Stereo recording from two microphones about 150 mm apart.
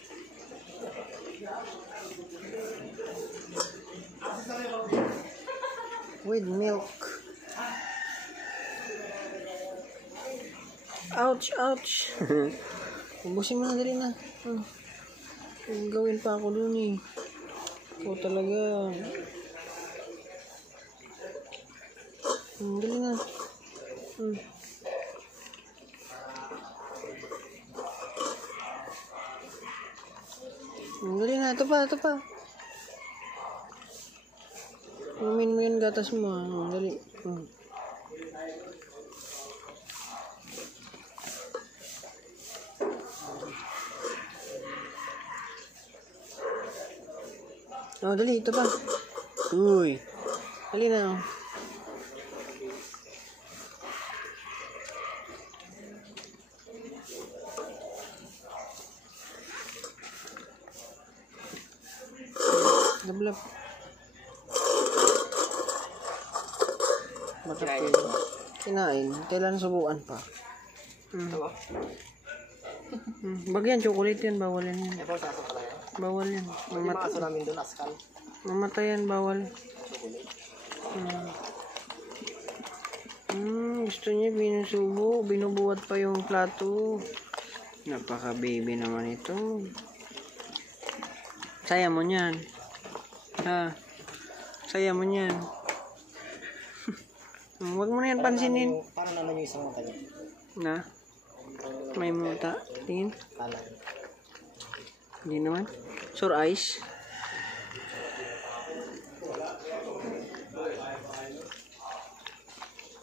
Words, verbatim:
With milk. Ouch, ouch. Ubusin mo na, dali na. Hmm. Gawin pa ako dun eh. O talaga. Hmm, dali na. Hmm. Hmm, dali na, ito pa, ito pa. Umin mo yan gatas mo. Hmm, dali. Hmm. Oh, dali, ito pa. Uy. Dali na, oh. Gablap. Matapil. Kinain. Kailan subukan pa. Hmm. Hmm. Bagyan, chocolate yan. Bawal yan yan. Bawal yan. Mamatay. Namin doon, askal. Mamatay yan, bawal. Hmm. Hmm, gusto niya binusubo. Binubuhat pa yung plato. Napaka-baby naman ito. Saya mo niyan. Ha? Saya mo niyan. Huwag mo na yan pansinin. Paano naman yung isang mata niya? Na? May mata. Tingin? Kanan. Hindi naman. Sore eyes.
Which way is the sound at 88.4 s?
5° right (ahead or behind).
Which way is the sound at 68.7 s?
30° right (ahead or behind).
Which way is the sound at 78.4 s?
15° right (ahead or behind).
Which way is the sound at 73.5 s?
10° right (ahead or behind).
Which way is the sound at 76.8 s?
10° right (ahead or behind).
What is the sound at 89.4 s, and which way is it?
Pigeon, 20° right (ahead or behind).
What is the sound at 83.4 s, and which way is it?
Speech, 10° right (ahead or behind).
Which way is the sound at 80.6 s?
20° right (ahead or behind).